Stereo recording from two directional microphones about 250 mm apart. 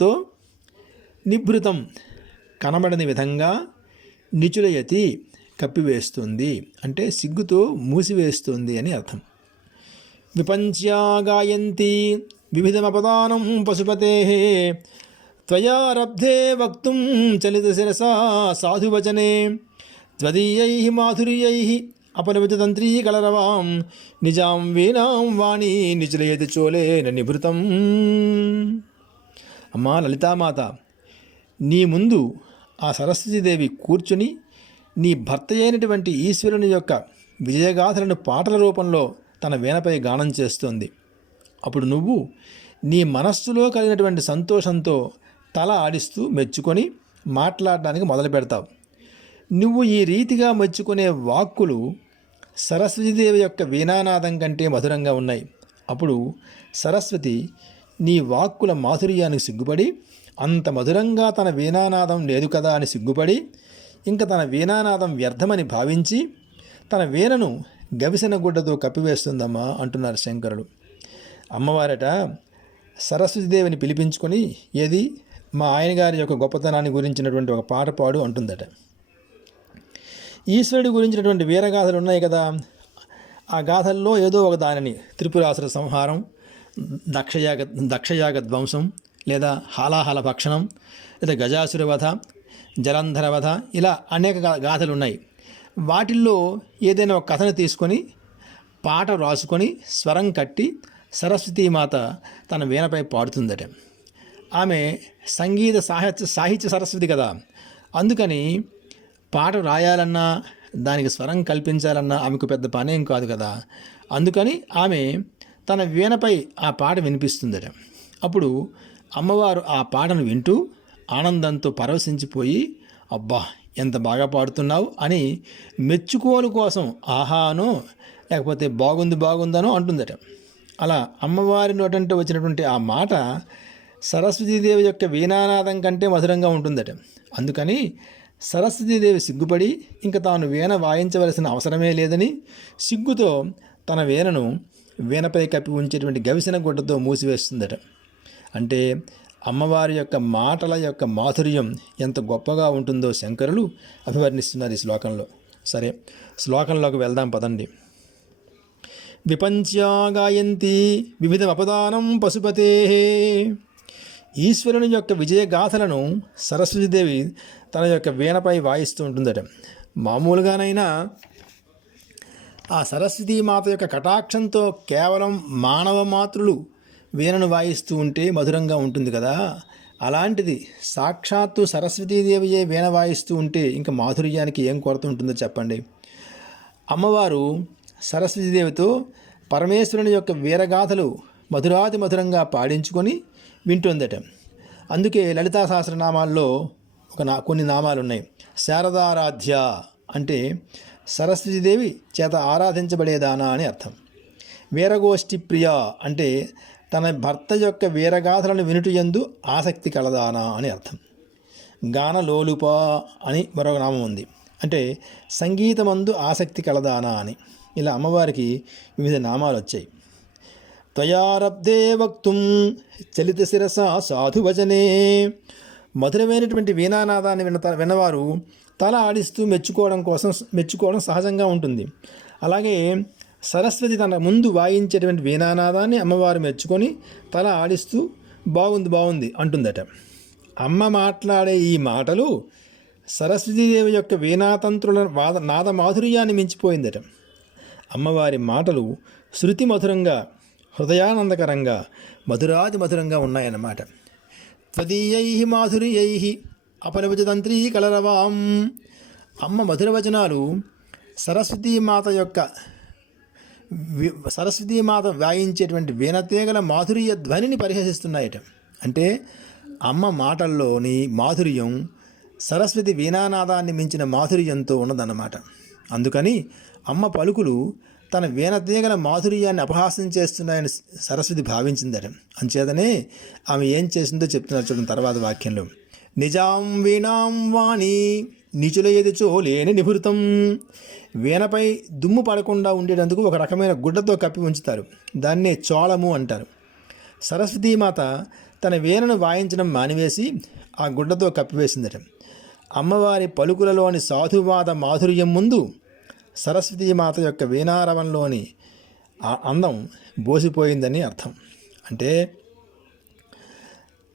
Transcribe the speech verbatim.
తో నిభృతం కనబడని విధంగా నిచులయతి కప్పివేస్తుంది, అంటే సిగ్గుతో మూసివేస్తుంది అని అర్థం. విపంచ్యా గాయంతి వివిధమపదానం పశుపతే త్వయారబ్ధే వక్తుం చలిత శిరసా సాధువచనే త్వదీయై మాధుర్యై అపరిమితతంత్రీ కలరవాం నిజాం వీణాం వాణి నిచులయతి చోలేన నిభృతం. అమ్మా లలితామాత, నీ ముందు ఆ సరస్వతీదేవి కూర్చుని నీ భర్త అయినటువంటి ఈశ్వరుని యొక్క విజయగాథలను పాటల రూపంలో తన వీణపై గానం చేస్తోంది. అప్పుడు నువ్వు నీ మనస్సులో కలిగినటువంటి సంతోషంతో తల ఆడిస్తూ మెచ్చుకొని మాట్లాడడానికి మొదలు పెడతావు. నువ్వు ఈ రీతిగా మెచ్చుకునే వాక్కులు సరస్వతీదేవి యొక్క వీణానాదం కంటే మధురంగా ఉన్నాయి. అప్పుడు సరస్వతి నీ వాక్కుల మాధుర్యానికి సిగ్గుపడి, అంత మధురంగా తన వీణానాదం లేదు కదా అని సిగ్గుపడి, ఇంకా తన వీణానాదం వ్యర్థమని భావించి తన వీణను గవిసెన గుడ్డతో కప్పివేస్తుందమ్మా అంటున్నారు శంకరులు. అమ్మవారట సరస్వతీదేవిని పిలిపించుకొని, ఏది మా ఆయన గారి యొక్క గొప్పతనాన్ని గురించినటువంటి ఒక పాట పాడు అంటుందట. ఈశ్వరుడి గురించినటువంటి వీరగాథలు ఉన్నాయి కదా, ఆ గాథల్లో ఏదో ఒక దానిని త్రిపురాసుర సంహారం, దక్షయాగ దక్షయాగ ధ్వంసం, లేదా హాలాహల భక్షణం, లేదా గజాసుర వధ, జలంధర వధ, ఇలా అనేక గాథలు ఉన్నాయి. వాటిల్లో ఏదైనా ఒక కథను తీసుకొని పాట రాసుకొని స్వరం కట్టి సరస్వతీమాత తన వీణపై పాడుతుందట. ఆమె సంగీత సాహిత్య సాహిత్య సరస్వతి కదా, అందుకని పాట రాయాలన్నా దానికి స్వరం కల్పించాలన్నా ఆమెకు పెద్ద పనేం కాదు కదా. అందుకని ఆమె తన వీణపై ఆ పాట వినిపిస్తుందట. అప్పుడు అమ్మవారు ఆ పాటను వింటూ ఆనందంతో పరవశించిపోయి, అబ్బా ఎంత బాగా పాడుతున్నావు అని మెచ్చుకోలు కోసం ఆహానో లేకపోతే బాగుంది బాగుందనో అంటుందట. అలా అమ్మవారి నోటంటే వచ్చినటువంటి ఆ మాట సరస్వతీదేవి యొక్క వీణానాదం కంటే మధురంగా ఉంటుందట. అందుకని సరస్వతీదేవి సిగ్గుపడి ఇంకా తాను వీణ వాయించవలసిన అవసరమే లేదని సిగ్గుతో తన వీణను వీణపై కప్పి ఉంచేటువంటి గవిసిన గుడ్డతో మూసివేస్తుందట. అంటే అమ్మవారి యొక్క మాటల యొక్క మాధుర్యం ఎంత గొప్పగా ఉంటుందో శంకరులు అభివర్ణిస్తున్నారు ఈ శ్లోకంలో. సరే, శ్లోకంలోకి వెళ్దాం పదండి. విపంచ్యా గాయంతి వివిధ అపదానం పశుపతే. ఈశ్వరుని యొక్క విజయగాథలను సరస్వతీదేవి తన యొక్క వీణపై వాయిస్తూ ఉంటుందట. మామూలుగానైనా ఆ సరస్వతీమాత యొక్క కటాక్షంతో కేవలం మానవ మాతృలు వీణను వాయిస్తూ ఉంటే మధురంగా ఉంటుంది కదా, అలాంటిది సాక్షాత్తు సరస్వతీదేవియే వీణ వాయిస్తూ ఉంటే ఇంకా మాధుర్యానికి ఏం కొరత ఉంటుందో చెప్పండి. అమ్మవారు సరస్వతీదేవితో పరమేశ్వరుని యొక్క వీరగాథలు మధురాతి మధురంగా పాడించుకొని వింటుందట. అందుకే లలితా సహస్రనామాల్లో ఒక నా కొన్ని నామాలు ఉన్నాయి. శారదారాధ్య అంటే సరస్వతీదేవి చేత ఆరాధించబడేదానా అని అర్థం. వీరగోష్ఠి ప్రియ అంటే తన భర్త యొక్క వీరగాథలను వినుటయందు ఆసక్తి కలదానా అని అర్థం. గానలోలుప అని మరొక నామం ఉంది, అంటే సంగీతమందు ఆసక్తి కలదానా అని. ఇలా అమ్మవారికి వివిధ నామాలు వచ్చాయి. త్వయారబ్ధే వక్తుం చలిత శిరస సాధువచనే, మధురమైనటువంటి వీణానాదాన్ని విన్న విన్నవారు తల ఆడిస్తూ మెచ్చుకోవడం కోసం మెచ్చుకోవడం సహజంగా ఉంటుంది. అలాగే సరస్వతి తన ముందు వాయించేటువంటి వీణానాదాన్ని అమ్మవారు మెచ్చుకొని తల ఆడిస్తూ బాగుంది బాగుంది అంటుందట. అమ్మ మాట్లాడే ఈ మాటలు సరస్వతీదేవి యొక్క వీణాతంత్రుల వాద నాద మాధుర్యాన్ని మించిపోయిందట. అమ్మవారి మాటలు శృతి మధురంగా, హృదయానందకరంగా, మధురాది మధురంగా ఉన్నాయన్నమాట. త్వదీయై మాధుర్యై అపరివచతంత్రీ కలరవాం, అమ్మ మధురవచనాలు సరస్వతీమాత యొక్క సరస్వతీమాత వాయించేటువంటి వీణతీగల మాధుర్య ధ్వనిని పరిహసిస్తున్నాయట. అంటే అమ్మ మాటల్లోని మాధుర్యం సరస్వతి వీణానాదాన్ని మించిన మాధుర్యంతో ఉన్నదన్నమాట. అందుకని అమ్మ పలుకులు తన వీణతీగల మాధుర్యాన్ని అపహాస్యం చేస్తున్నాయని సరస్వతి భావించిందట. అంచేతనే ఆమె ఏం చేసిందో చెప్తున్నారు చూడండి తర్వాత వాక్యంలో. నిజాం వీణాం వాణి నిచుల ఎదుచో లేని నిభృతం, వీణపై దుమ్ము పడకుండా ఉండేటందుకు ఒక రకమైన గుడ్డతో కప్పి ఉంచుతారు, దాన్నే చోళము అంటారు. సరస్వతీమాత తన వీణను వాయించడం మానివేసి ఆ గుడ్డతో కప్పివేసిందట. అమ్మవారి పలుకులలోని సాధువాద మాధుర్యం ముందు సరస్వతీమాత యొక్క వీణారవంలోని ఆ అందం బోసిపోయిందని అర్థం. అంటే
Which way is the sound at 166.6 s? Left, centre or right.
Right.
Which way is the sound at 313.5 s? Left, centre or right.
Right.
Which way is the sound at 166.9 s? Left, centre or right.
Right.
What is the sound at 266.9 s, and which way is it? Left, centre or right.
A man's voice, right.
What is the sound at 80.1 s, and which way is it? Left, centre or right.
Speech, right.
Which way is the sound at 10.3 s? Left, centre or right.
Right.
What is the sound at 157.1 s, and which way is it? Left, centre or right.
Speech, right.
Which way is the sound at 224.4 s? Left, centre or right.
Right.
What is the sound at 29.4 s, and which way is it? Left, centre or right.
A man's voice, right.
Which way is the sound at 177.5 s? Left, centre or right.
Right.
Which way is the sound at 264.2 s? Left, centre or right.
Right.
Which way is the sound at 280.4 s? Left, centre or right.
Right.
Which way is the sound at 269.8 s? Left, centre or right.
Right.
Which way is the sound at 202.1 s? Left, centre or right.
Right.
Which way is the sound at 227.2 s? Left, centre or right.
Right.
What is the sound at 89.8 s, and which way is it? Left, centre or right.
A man's voice, right.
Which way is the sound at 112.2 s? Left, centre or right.
Right.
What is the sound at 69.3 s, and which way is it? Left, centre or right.
Speech, right.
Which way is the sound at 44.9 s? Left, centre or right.
Right.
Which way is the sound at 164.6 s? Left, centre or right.
Right.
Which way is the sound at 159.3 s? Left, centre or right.
Right.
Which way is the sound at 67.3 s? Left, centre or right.
Right.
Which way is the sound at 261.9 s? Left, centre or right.
Right.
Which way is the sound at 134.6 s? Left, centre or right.
Right.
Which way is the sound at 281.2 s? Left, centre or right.
Right.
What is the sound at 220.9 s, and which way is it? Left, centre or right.
Mantra, right.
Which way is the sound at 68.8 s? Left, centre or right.
Right.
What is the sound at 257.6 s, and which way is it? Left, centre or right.
A man's voice, right.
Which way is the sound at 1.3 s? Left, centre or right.
Right.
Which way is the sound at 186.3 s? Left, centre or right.
Right.